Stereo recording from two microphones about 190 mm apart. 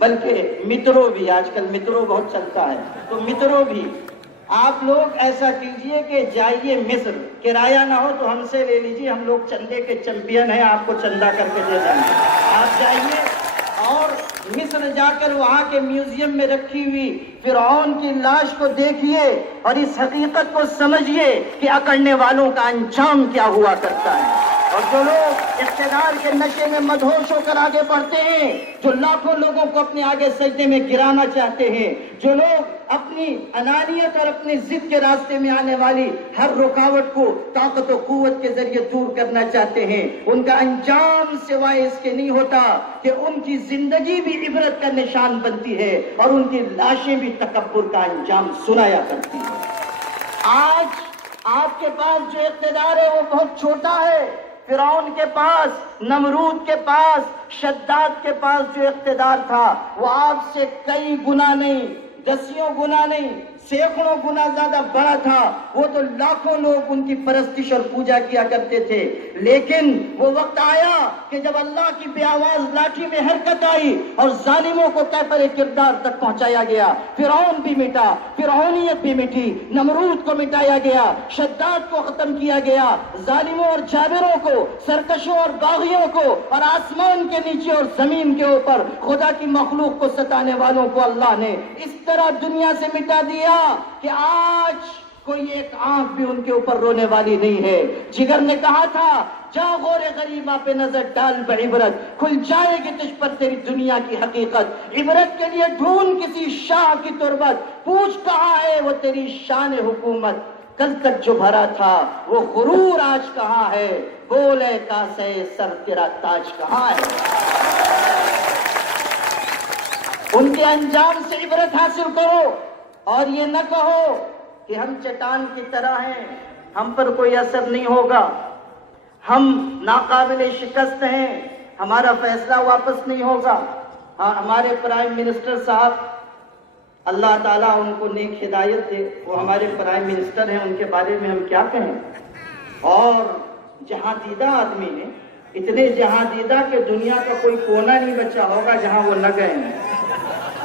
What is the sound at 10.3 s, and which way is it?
A woman's voice, 40° left (ahead or behind).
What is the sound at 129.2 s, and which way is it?
A man's voice, 5° right (ahead or behind).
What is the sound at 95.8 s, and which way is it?
A man's voice, 30° left (ahead or behind).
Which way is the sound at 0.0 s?
30° left (ahead or behind).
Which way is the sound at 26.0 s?
20° right (ahead or behind).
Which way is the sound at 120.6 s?
25° left (ahead or behind).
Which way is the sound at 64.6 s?
45° left (ahead or behind).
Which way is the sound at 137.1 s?
35° right (ahead or behind).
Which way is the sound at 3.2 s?
35° left (ahead or behind).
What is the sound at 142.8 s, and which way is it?
A man's voice, 40° right (ahead or behind).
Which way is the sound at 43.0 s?
50° right (ahead or behind).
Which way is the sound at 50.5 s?
30° right (ahead or behind).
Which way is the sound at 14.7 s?
35° left (ahead or behind).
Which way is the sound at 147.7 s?
50° right (ahead or behind).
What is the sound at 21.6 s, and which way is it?
A man's voice, 5° left (ahead or behind).